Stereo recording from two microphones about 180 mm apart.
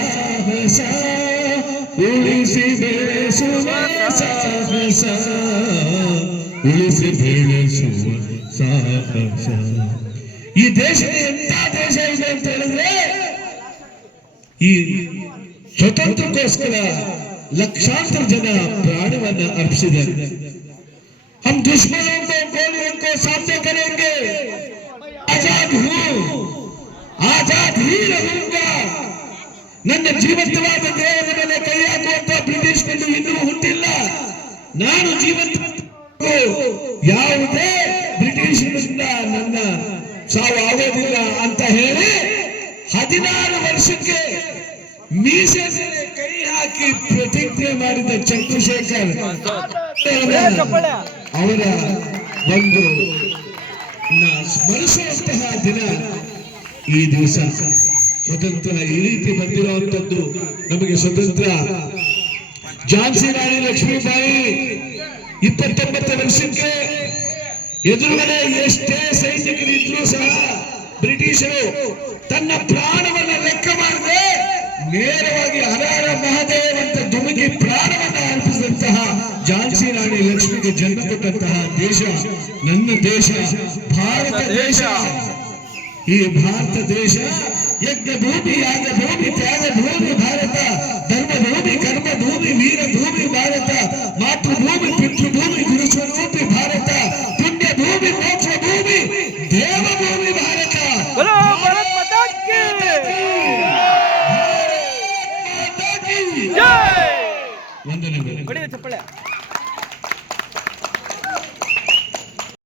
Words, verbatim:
ఈ దేశం ఎంత దేశం తెలియదు. ఈ ಸ್ವತಂತ್ರಕ್ಕೋಸ್ಕರ ಲಕ್ಷಾಂತರ ಜನ ಪ್ರಾಣವನ್ನ ಅರ್ಪಿಸಿದ್ದಾರೆ. हम दुश्मनों को गोलियों को सामने करेंगे. आजाद हूँ, आजाद ही रहूंगा. ನನ್ನ ಜೀವಂತವಾದ ದೇಹದ ಮೇಲೆ ಕೈ ಹಾಕುವಂತ ಬ್ರಿಟಿಷ್ ಕಂಡು ಇನ್ನೂ ಹುಟ್ಟಿಲ್ಲ. ನಾನು ಜೀವಂತ ಯಾವುದೇ ಬ್ರಿಟಿಷರಿಂದ ನನ್ನ ಸಾವು ಆಗೋದಿಲ್ಲ ಅಂತ ಹೇಳಿ ಹದಿನಾರು ವರ್ಷಕ್ಕೆ ಮೀಸೆ ಕೈ ಹಾಕಿ ಪ್ರತಿಜ್ಞೆ ಮಾಡಿದ ಚಂದ್ರಶೇಖರ್ ಅವರ ಒಂದು ಸ್ಮರಿಸುವಂತಹ ದಿನ ಈ ದಿವಸ. ಸ್ವತಂತ್ರ ಈ ರೀತಿ ಬಂದಿರುವಂತದ್ದು ನಮಗೆ ಸ್ವತಂತ್ರ. ಝಾನ್ಸಿ ರಾಣಿ ಲಕ್ಷ್ಮೀಬಾಯಿ ಇಪ್ಪತ್ತೊಂಬತ್ತು ವರ್ಷಕ್ಕೆ ಎದುರುಗಡೆ ಎಷ್ಟೇ ಸೈನಿಕರಿದ್ರೂ ಸಹ ಬ್ರಿಟಿಷರು ತನ್ನ ಪ್ರಾಣವನ್ನ ಲೆಕ್ಕ ಮಾಡದೆ ನೇರವಾಗಿ ಹರಾರ ಮಹಾದೇವ್ ಅಂತ ಧುಮುಕಿ ಪ್ರಾಣವನ್ನ ಅರ್ಪಿಸಿದಂತಹ ಝಾನ್ಸಿ ರಾಣಿ ಲಕ್ಷ್ಮಿಗೆ ಜನ್ಮ ಕೊಟ್ಟಂತಹ ದೇಶ ನನ್ನ ದೇಶ ಭಾರತ ದೇಶ. ಈ ಭಾರತ ದೇಶ ಯಜ್ಞ ಭೂಮಿ, ಯಾಗ ಭೂಮಿ, ತ್ಯಾಗ ಭೂಮಿ ಭಾರತ, ಧರ್ಮ ಭೂಮಿ, ಕರ್ಮ ಭೂಮಿ, ವೀರ ಭೂಮಿ ಭಾರತ, ಮಾತೃಭೂಮಿ, ಪಿತೃಭೂಮಿ, ಗುರುಸ್ವರೂಪಿ ಭಾರತ, ಪುಣ್ಯ ಭೂಮಿ, ಮೋಕ್ಷ ಭೂಮಿ, ದೇವ ಭೂಮಿ ಭಾರತ. ವಂದನೆಗಳು.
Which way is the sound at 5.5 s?
65° left (ahead or behind).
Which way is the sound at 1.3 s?
65° left (ahead or behind).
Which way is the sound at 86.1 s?
65° left (ahead or behind).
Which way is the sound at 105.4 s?
60° left (ahead or behind).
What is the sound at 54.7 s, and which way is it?
A man's voice, 60° left (ahead or behind).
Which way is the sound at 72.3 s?
65° left (ahead or behind).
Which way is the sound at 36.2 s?
65° left (ahead or behind).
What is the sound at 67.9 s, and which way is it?
A man's voice, 65° left (ahead or behind).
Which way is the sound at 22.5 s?
65° left (ahead or behind).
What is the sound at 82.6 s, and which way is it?
A man's voice, 65° left (ahead or behind).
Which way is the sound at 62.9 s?
65° left (ahead or behind).